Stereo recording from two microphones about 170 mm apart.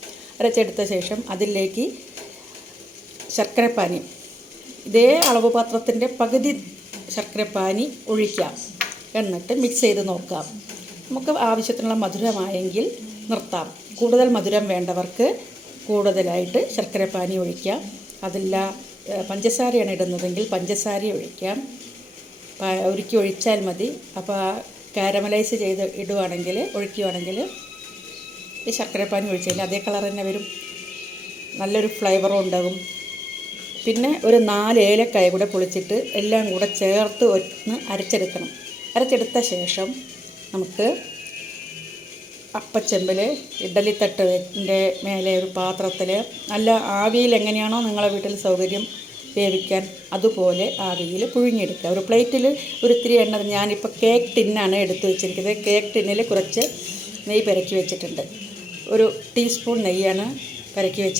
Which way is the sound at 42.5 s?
10° right (ahead or behind).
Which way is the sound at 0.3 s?
10° right (ahead or behind).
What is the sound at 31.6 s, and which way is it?
A woman's voice, 5° right (ahead or behind).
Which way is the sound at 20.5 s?
5° right (ahead or behind).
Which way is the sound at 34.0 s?
5° right (ahead or behind).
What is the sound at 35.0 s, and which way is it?
A woman's voice, 5° right (ahead or behind).